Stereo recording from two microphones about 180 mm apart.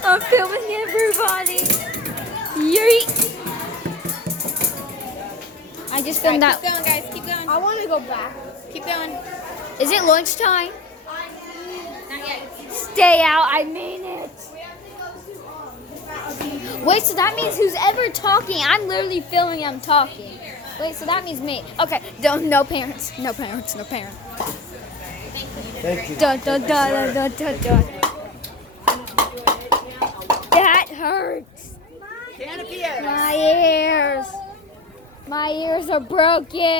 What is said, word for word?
I'm filming everybody. Yeet. I just filmed right, that. Keep going, guys. Keep going. I want to go back. Keep going. Is it lunchtime? Not yet. Stay out. I mean it. Wait, so that means who's ever talking? I'm literally filming. I'm talking. Wait, so that means me. Okay. Don't. No parents. No parents. No parents. Thank you. Da, da, da, da, da, da. That hurts. My ears. My ears are broken.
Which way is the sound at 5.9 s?
35° left (ahead or behind).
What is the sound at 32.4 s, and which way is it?
Speech, centre (ahead or behind).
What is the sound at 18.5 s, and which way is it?
Speech, centre (ahead or behind).